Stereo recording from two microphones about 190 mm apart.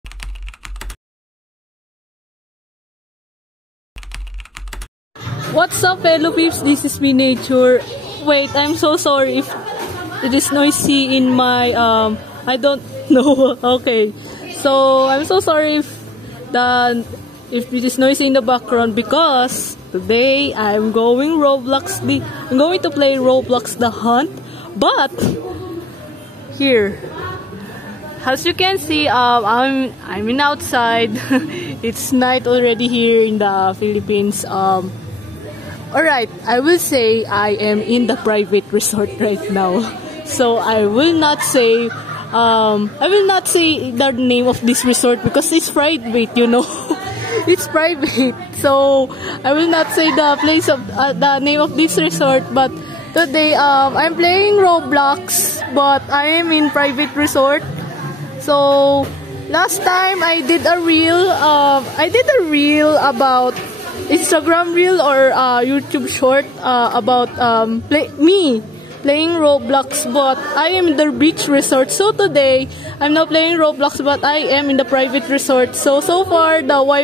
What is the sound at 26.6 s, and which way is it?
Speech, 15° left (ahead or behind).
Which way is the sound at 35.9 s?
20° left (ahead or behind).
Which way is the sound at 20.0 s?
30° left (ahead or behind).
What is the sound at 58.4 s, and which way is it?
A woman's voice, 20° left (ahead or behind).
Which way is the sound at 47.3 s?
20° left (ahead or behind).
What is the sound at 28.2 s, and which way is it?
Speech, 10° left (ahead or behind).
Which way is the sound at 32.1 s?
20° left (ahead or behind).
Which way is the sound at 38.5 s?
30° left (ahead or behind).